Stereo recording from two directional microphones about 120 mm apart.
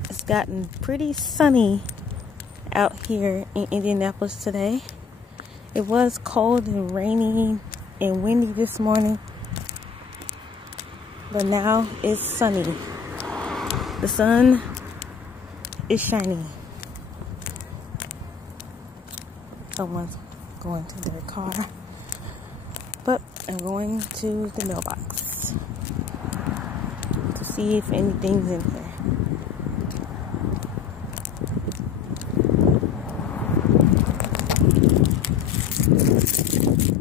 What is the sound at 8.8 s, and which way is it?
Speech, 35° right (ahead or behind).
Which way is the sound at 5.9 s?
5° right (ahead or behind).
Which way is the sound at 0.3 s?
Centre (ahead or behind).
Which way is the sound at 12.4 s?
20° right (ahead or behind).